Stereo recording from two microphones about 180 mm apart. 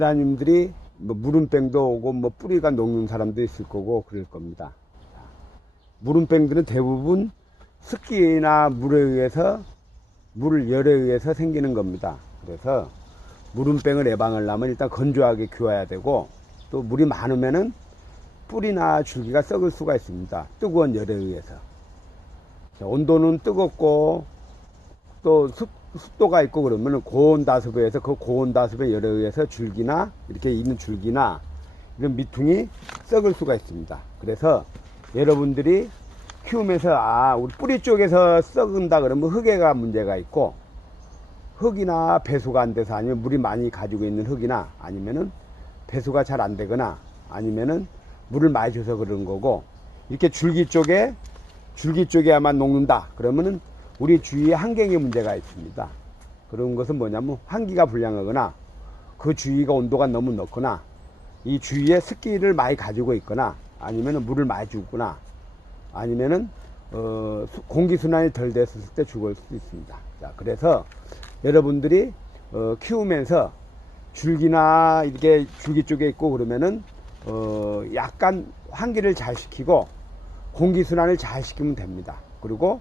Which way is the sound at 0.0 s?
20° left (ahead or behind).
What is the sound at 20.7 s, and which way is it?
Speech, 15° left (ahead or behind).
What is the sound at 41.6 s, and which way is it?
Speech, 20° left (ahead or behind).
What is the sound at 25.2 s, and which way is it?
Speech, 20° left (ahead or behind).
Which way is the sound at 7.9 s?
15° left (ahead or behind).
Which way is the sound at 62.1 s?
15° left (ahead or behind).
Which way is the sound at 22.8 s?
15° left (ahead or behind).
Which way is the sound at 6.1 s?
20° left (ahead or behind).